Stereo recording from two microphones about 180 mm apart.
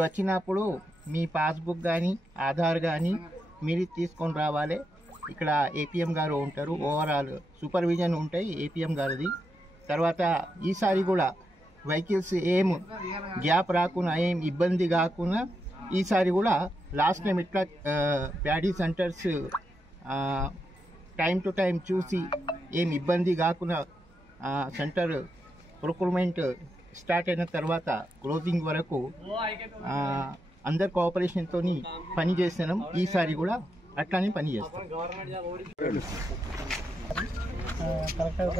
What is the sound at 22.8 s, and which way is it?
Speech, 15° right (ahead or behind).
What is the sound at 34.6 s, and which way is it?
Speech, 40° right (ahead or behind).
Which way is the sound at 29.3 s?
30° right (ahead or behind).